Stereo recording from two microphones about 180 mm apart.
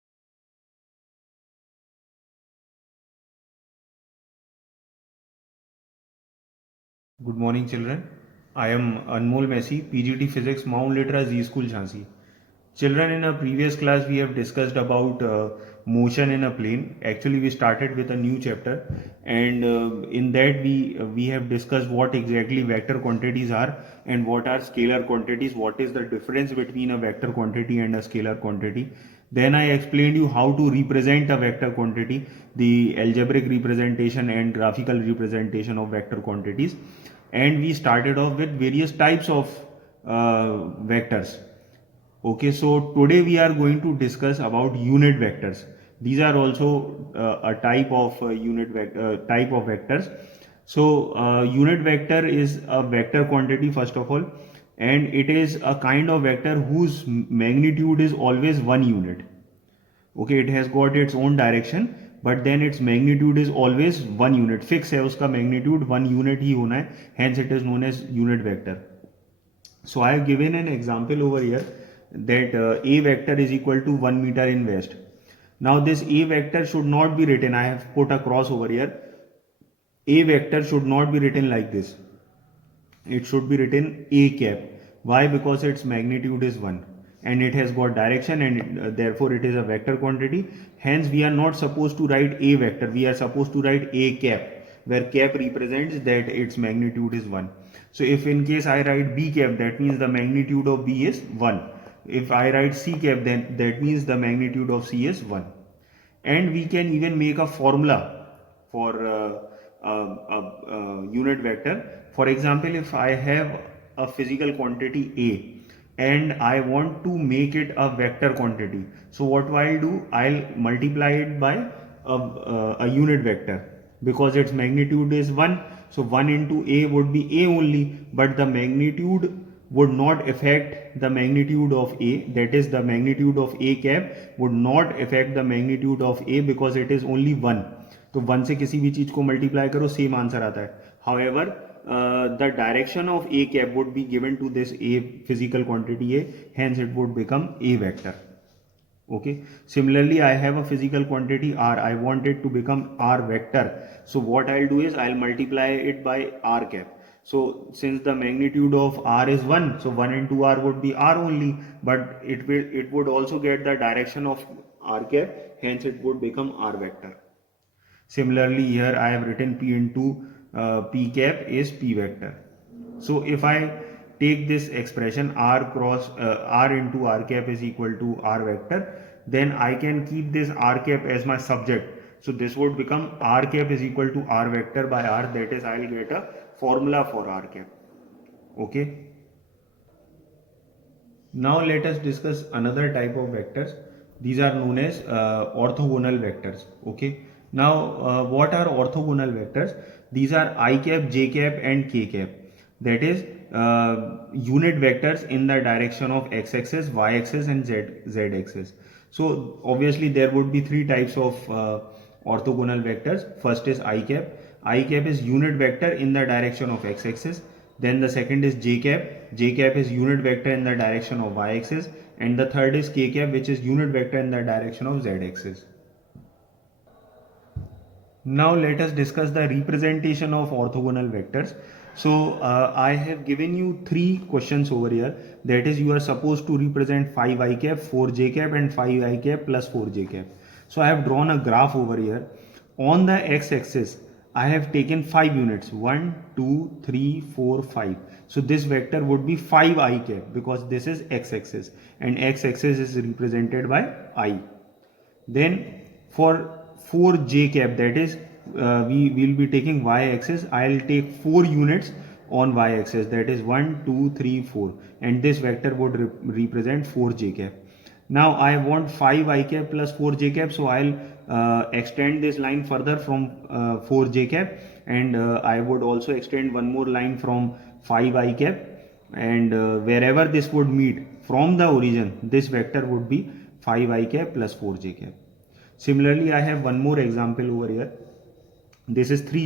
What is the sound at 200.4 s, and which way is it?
Speech, 60° right (ahead or behind).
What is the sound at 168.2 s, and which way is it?
Speech, 55° right (ahead or behind).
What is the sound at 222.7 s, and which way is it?
Speech, 60° right (ahead or behind).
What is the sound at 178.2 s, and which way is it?
A man's voice, 55° right (ahead or behind).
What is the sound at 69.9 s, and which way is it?
A man's voice, 50° right (ahead or behind).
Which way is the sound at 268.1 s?
50° right (ahead or behind).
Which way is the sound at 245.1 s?
55° right (ahead or behind).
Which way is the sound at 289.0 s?
55° right (ahead or behind).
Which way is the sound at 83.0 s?
50° right (ahead or behind).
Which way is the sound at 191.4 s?
55° right (ahead or behind).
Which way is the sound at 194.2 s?
60° right (ahead or behind).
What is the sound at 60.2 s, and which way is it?
Speech, 50° right (ahead or behind).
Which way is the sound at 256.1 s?
55° right (ahead or behind).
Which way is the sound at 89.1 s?
50° right (ahead or behind).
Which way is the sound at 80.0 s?
50° right (ahead or behind).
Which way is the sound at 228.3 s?
55° right (ahead or behind).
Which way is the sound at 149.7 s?
55° right (ahead or behind).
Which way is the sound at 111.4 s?
55° right (ahead or behind).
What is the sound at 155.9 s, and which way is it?
Speech, 50° right (ahead or behind).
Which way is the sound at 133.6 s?
50° right (ahead or behind).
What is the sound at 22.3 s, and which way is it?
Speech, 50° right (ahead or behind).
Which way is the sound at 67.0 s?
50° right (ahead or behind).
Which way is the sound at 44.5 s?
55° right (ahead or behind).